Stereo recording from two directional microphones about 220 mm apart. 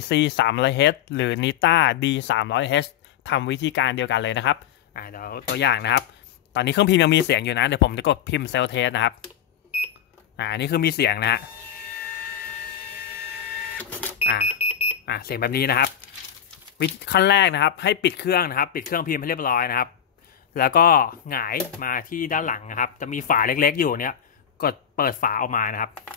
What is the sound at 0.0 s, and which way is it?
Speech, 50° left (ahead or behind).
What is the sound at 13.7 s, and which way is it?
Printer, 5° left (ahead or behind).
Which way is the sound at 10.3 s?
50° left (ahead or behind).